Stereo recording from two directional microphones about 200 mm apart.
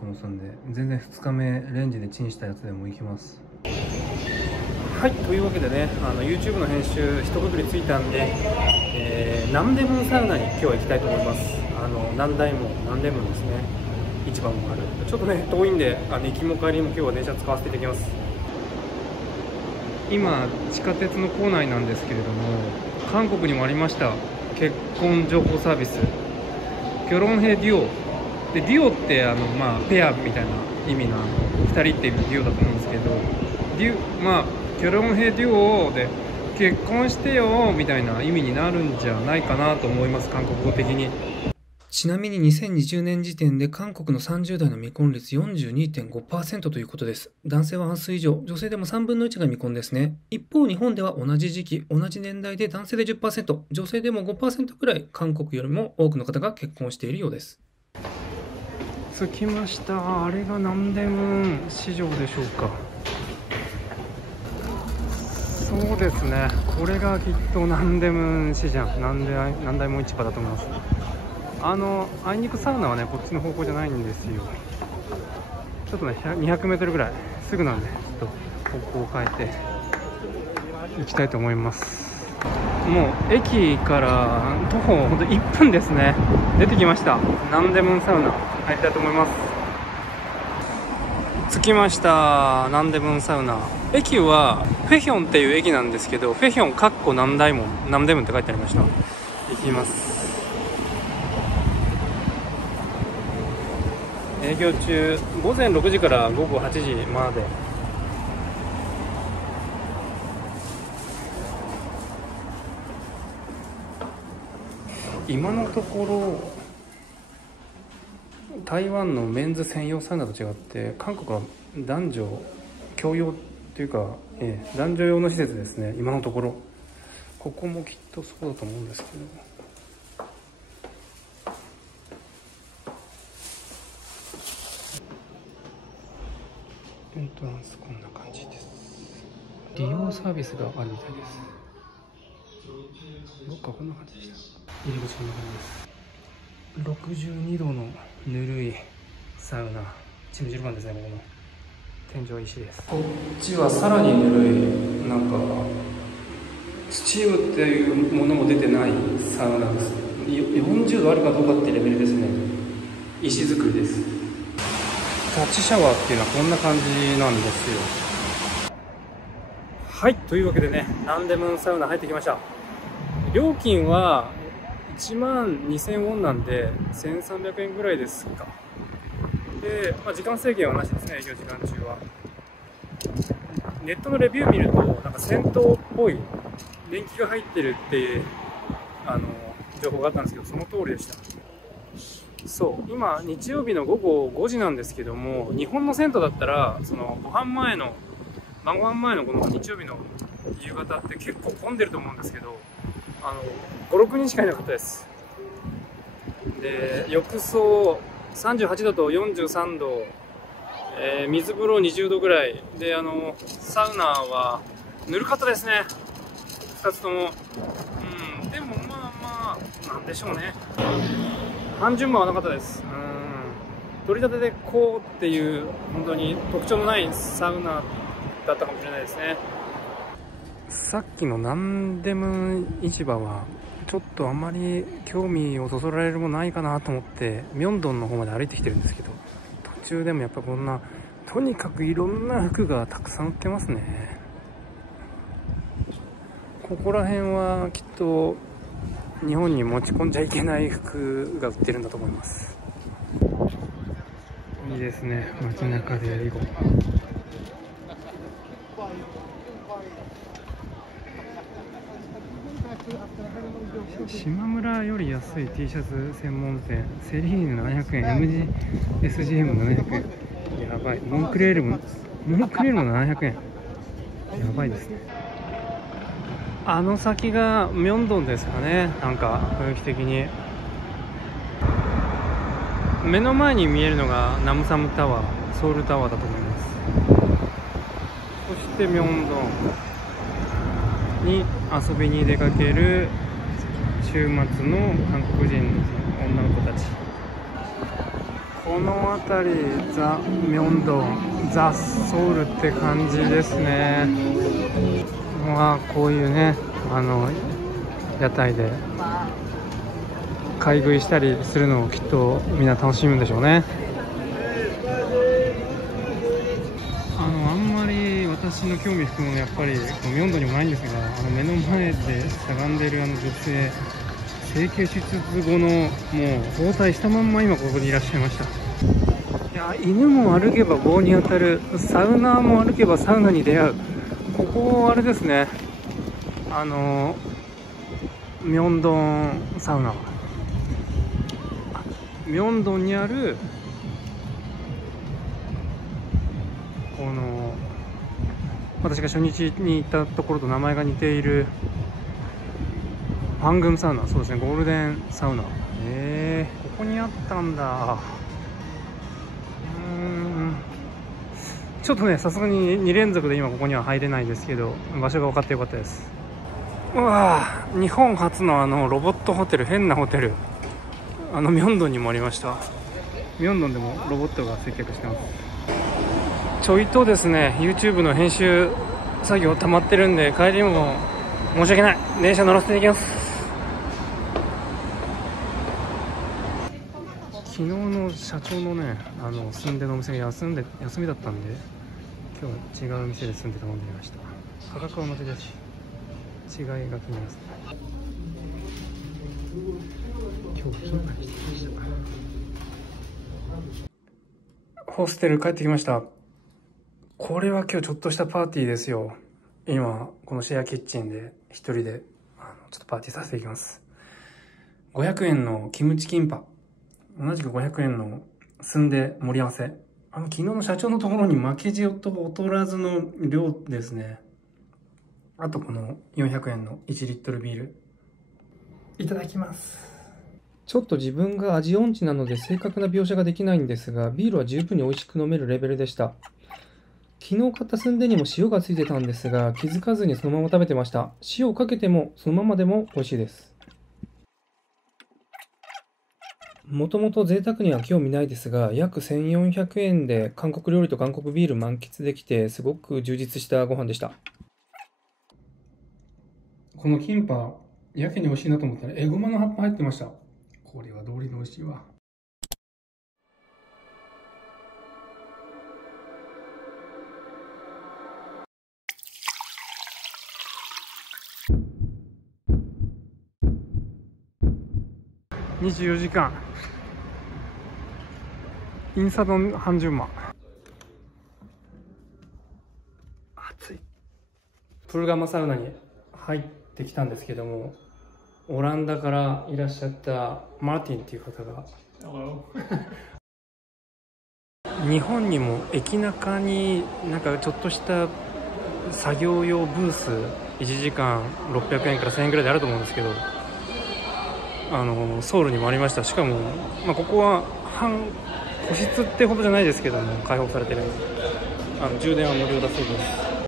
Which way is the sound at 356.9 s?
Centre (ahead or behind).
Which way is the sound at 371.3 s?
5° left (ahead or behind).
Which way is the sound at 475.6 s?
10° left (ahead or behind).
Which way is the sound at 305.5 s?
15° left (ahead or behind).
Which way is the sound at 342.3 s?
15° left (ahead or behind).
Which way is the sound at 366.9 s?
5° left (ahead or behind).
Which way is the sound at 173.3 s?
Centre (ahead or behind).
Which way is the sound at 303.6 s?
15° left (ahead or behind).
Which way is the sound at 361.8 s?
10° left (ahead or behind).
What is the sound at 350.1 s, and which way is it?
Speech, 10° left (ahead or behind).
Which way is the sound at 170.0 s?
Centre (ahead or behind).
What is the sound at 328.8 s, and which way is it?
Music, 20° right (ahead or behind).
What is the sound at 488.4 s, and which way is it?
Speech, 5° left (ahead or behind).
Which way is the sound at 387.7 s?
Centre (ahead or behind).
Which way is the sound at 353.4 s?
15° left (ahead or behind).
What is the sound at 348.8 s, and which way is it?
Speech, 10° left (ahead or behind).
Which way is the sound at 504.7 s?
Centre (ahead or behind).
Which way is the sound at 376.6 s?
5° left (ahead or behind).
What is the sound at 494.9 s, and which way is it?
Speech, 5° left (ahead or behind).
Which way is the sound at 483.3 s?
5° left (ahead or behind).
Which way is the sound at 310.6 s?
20° left (ahead or behind).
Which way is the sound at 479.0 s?
10° left (ahead or behind).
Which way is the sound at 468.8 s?
5° right (ahead or behind).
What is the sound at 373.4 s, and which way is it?
Speech, centre (ahead or behind).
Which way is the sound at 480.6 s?
Centre (ahead or behind).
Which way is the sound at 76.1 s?
5° left (ahead or behind).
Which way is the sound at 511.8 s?
5° left (ahead or behind).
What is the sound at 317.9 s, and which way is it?
Speech, 10° left (ahead or behind).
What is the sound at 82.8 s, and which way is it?
Speech, 5° left (ahead or behind).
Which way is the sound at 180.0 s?
Centre (ahead or behind).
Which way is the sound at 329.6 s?
10° left (ahead or behind).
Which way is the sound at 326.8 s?
Centre (ahead or behind).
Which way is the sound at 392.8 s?
10° left (ahead or behind).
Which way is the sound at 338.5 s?
5° left (ahead or behind).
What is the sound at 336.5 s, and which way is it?
Speech, 5° left (ahead or behind).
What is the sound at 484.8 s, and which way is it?
Speech, 5° left (ahead or behind).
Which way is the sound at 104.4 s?
10° left (ahead or behind).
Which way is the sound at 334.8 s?
10° left (ahead or behind).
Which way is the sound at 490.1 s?
5° left (ahead or behind).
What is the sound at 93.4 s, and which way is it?
Speech, centre (ahead or behind).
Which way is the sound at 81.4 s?
10° left (ahead or behind).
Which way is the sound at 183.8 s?
Centre (ahead or behind).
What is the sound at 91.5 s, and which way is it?
Speech, centre (ahead or behind).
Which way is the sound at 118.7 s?
10° left (ahead or behind).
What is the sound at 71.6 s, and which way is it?
Speech, 10° left (ahead or behind).